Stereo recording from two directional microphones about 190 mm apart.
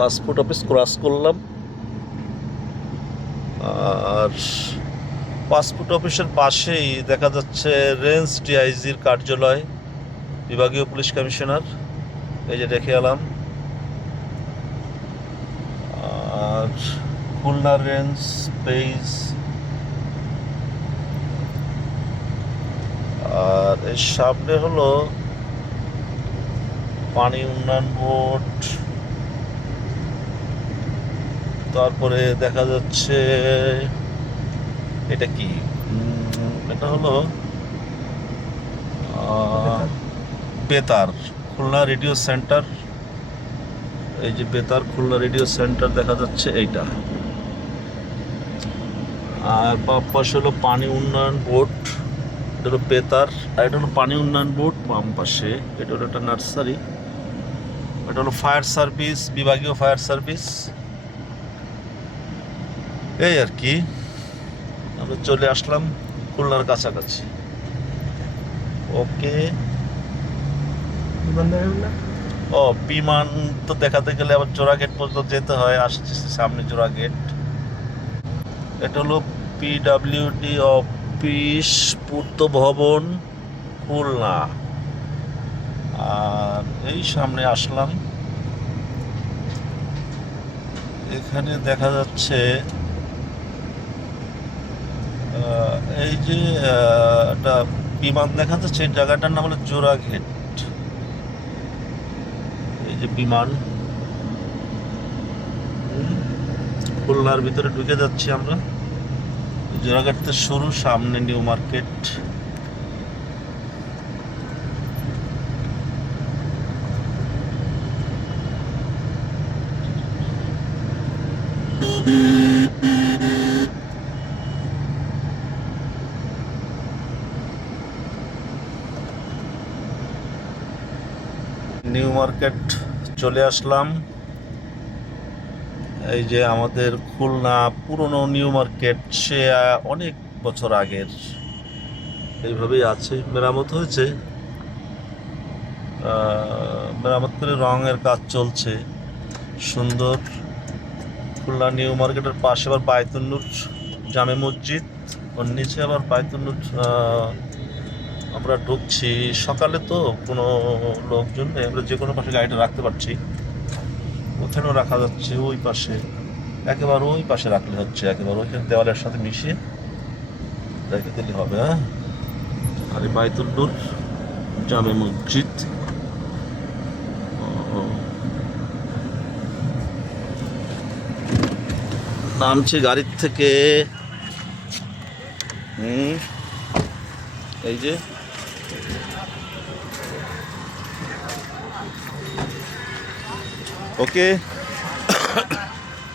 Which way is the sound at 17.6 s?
Centre (ahead or behind).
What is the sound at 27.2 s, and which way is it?
Speech, centre (ahead or behind).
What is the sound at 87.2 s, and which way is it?
Speech, 5° left (ahead or behind).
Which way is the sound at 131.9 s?
5° left (ahead or behind).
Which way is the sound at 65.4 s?
5° left (ahead or behind).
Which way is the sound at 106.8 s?
5° left (ahead or behind).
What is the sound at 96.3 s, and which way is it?
Speech, centre (ahead or behind).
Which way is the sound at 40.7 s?
5° right (ahead or behind).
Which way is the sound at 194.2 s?
5° left (ahead or behind).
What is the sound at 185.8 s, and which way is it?
Speech, 5° right (ahead or behind).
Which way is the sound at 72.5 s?
Centre (ahead or behind).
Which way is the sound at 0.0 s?
5° left (ahead or behind).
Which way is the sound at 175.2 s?
5° left (ahead or behind).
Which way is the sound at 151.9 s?
Centre (ahead or behind).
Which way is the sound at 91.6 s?
Centre (ahead or behind).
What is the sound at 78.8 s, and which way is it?
Speech, centre (ahead or behind).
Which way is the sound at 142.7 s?
Centre (ahead or behind).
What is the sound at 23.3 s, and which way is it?
Speech, centre (ahead or behind).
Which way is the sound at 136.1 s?
5° left (ahead or behind).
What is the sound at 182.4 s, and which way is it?
Speech, 5° left (ahead or behind).